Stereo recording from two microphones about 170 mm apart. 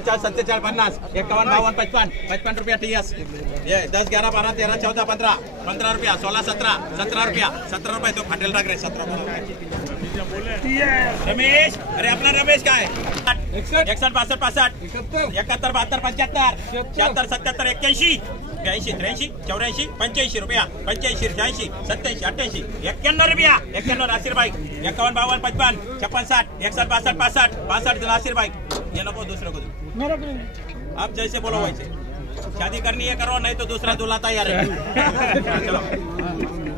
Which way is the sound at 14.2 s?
15° right (ahead or behind).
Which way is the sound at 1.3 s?
80° right.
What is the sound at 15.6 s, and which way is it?
Speech, 20° right (ahead or behind).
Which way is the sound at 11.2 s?
70° right (ahead or behind).